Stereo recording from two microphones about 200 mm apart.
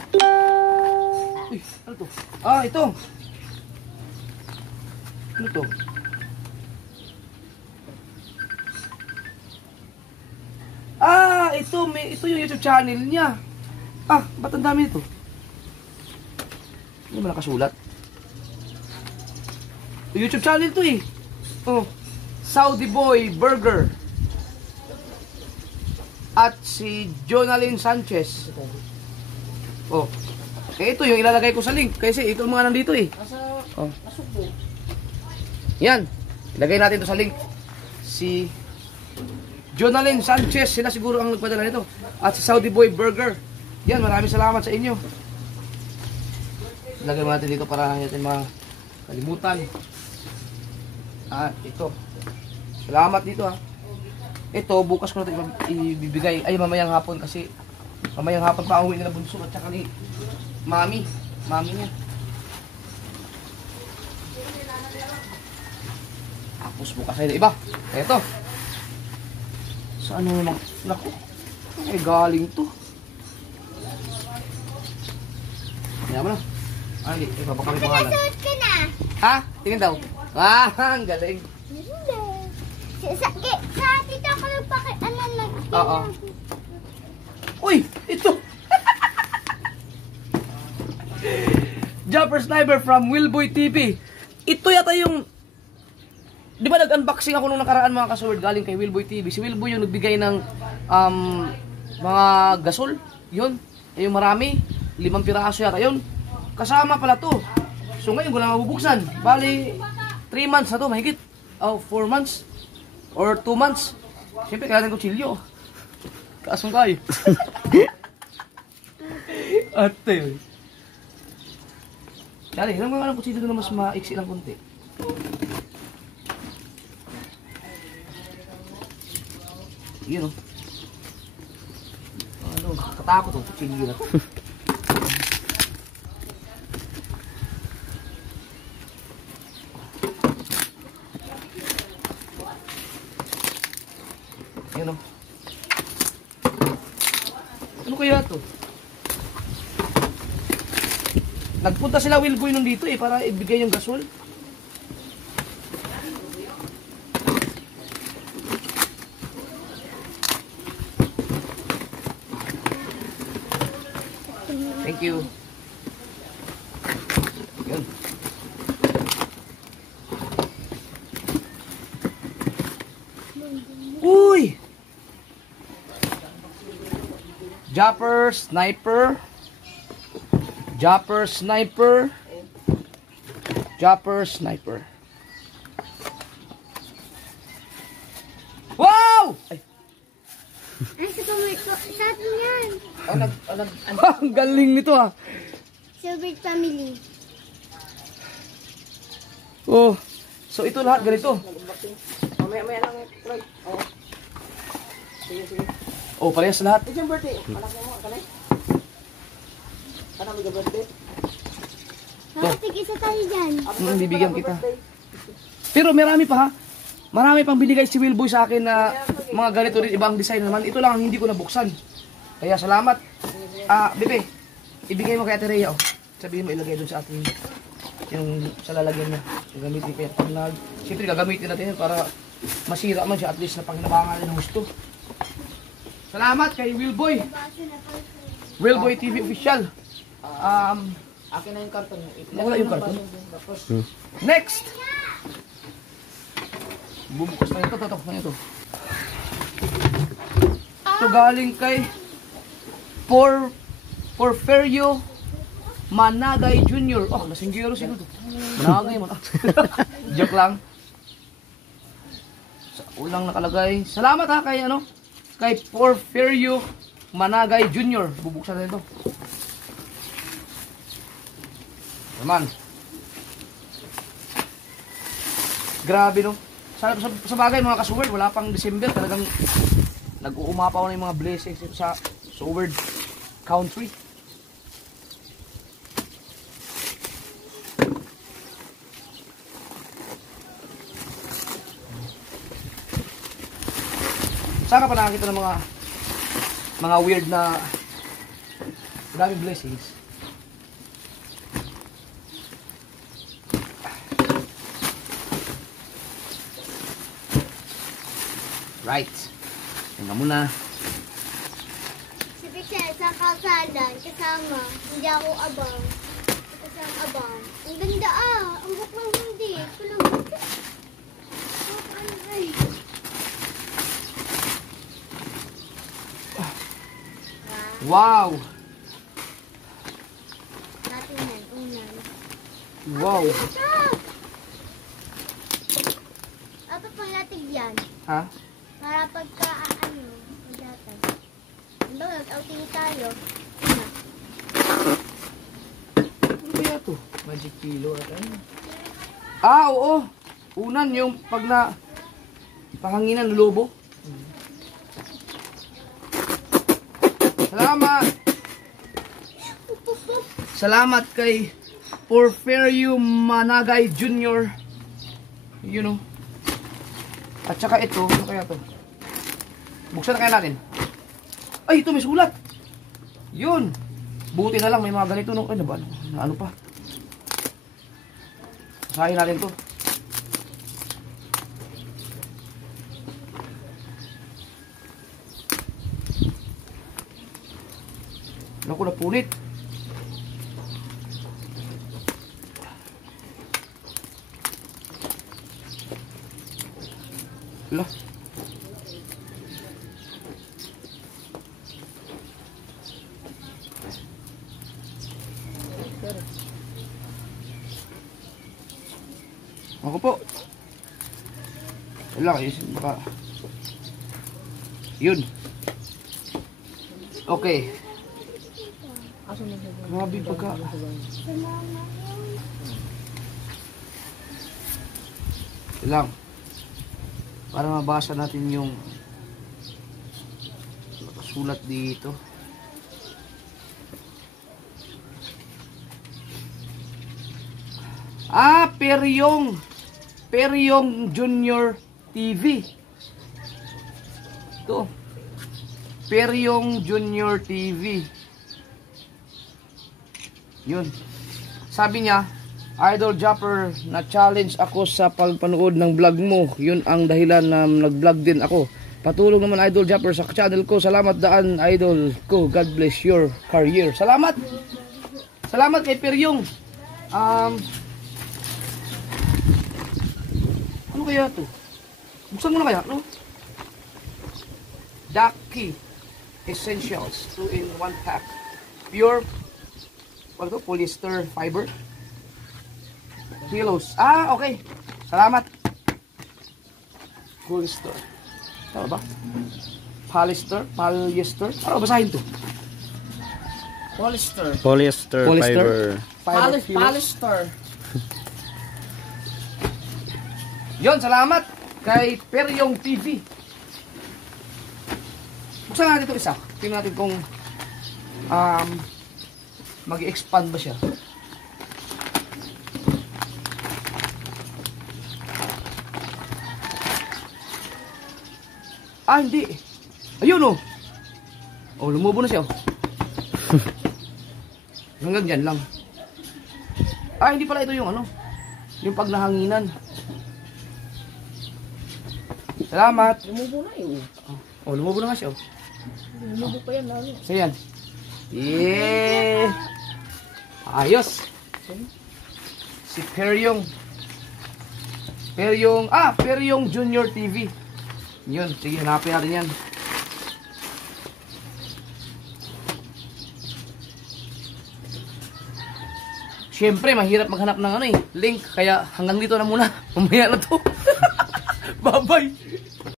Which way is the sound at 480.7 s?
Centre (ahead or behind).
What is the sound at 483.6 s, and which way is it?
Speech, 5° right (ahead or behind).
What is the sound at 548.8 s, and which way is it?
Speech, 5° right (ahead or behind).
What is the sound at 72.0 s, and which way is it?
Speech, 5° right (ahead or behind).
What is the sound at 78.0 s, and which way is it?
A child's voice, 40° left (ahead or behind).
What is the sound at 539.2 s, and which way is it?
Music, 10° left (ahead or behind).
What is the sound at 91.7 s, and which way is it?
Speech, 5° right (ahead or behind).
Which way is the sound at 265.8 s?
Centre (ahead or behind).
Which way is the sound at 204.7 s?
5° right (ahead or behind).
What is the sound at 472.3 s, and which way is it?
Speech, centre (ahead or behind).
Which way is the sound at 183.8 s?
15° right (ahead or behind).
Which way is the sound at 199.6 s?
35° right (ahead or behind).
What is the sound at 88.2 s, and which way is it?
Chicken, centre (ahead or behind).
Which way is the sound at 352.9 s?
10° right (ahead or behind).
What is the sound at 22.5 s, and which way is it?
Speech, 5° right (ahead or behind).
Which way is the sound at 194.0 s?
25° right (ahead or behind).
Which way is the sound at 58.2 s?
10° right (ahead or behind).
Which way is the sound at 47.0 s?
10° left (ahead or behind).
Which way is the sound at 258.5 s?
Centre (ahead or behind).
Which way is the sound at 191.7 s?
40° right (ahead or behind).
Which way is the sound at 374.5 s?
10° right (ahead or behind).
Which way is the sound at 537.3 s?
15° right (ahead or behind).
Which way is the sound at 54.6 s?
Centre (ahead or behind).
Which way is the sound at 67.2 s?
5° right (ahead or behind).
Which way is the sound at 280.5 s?
Centre (ahead or behind).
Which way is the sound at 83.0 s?
Centre (ahead or behind).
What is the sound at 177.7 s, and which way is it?
Speech, 5° right (ahead or behind).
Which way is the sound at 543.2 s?
Centre (ahead or behind).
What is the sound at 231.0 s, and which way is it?
Speech, centre (ahead or behind).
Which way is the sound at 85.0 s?
15° left (ahead or behind).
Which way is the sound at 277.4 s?
Centre (ahead or behind).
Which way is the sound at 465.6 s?
Centre (ahead or behind).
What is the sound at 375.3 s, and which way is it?
Speech, 10° right (ahead or behind).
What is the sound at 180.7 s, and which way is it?
Speech, 10° right (ahead or behind).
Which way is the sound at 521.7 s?
15° right (ahead or behind).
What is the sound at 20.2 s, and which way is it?
Speech, 5° right (ahead or behind).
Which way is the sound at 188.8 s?
5° right (ahead or behind).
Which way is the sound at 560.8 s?
10° right (ahead or behind).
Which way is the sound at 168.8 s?
10° left (ahead or behind).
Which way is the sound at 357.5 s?
5° right (ahead or behind).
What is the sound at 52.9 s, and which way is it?
Speech, 10° right (ahead or behind).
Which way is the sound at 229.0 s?
10° left (ahead or behind).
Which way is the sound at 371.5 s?
5° right (ahead or behind).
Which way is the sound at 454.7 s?
35° right (ahead or behind).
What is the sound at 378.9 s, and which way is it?
Crumpling, centre (ahead or behind).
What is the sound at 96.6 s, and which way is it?
A man's voice, 15° right (ahead or behind).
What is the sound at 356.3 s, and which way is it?
Patter, 10° left (ahead or behind).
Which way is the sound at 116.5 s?
5° right (ahead or behind).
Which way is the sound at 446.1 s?
Centre (ahead or behind).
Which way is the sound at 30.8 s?
5° right (ahead or behind).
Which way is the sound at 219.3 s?
5° right (ahead or behind).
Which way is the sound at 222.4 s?
5° left (ahead or behind).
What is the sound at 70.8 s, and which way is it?
A child's voice, centre (ahead or behind).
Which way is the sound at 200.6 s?
Centre (ahead or behind).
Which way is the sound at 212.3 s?
25° right (ahead or behind).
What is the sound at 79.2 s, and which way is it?
Speech, 10° right (ahead or behind).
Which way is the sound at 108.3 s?
5° right (ahead or behind).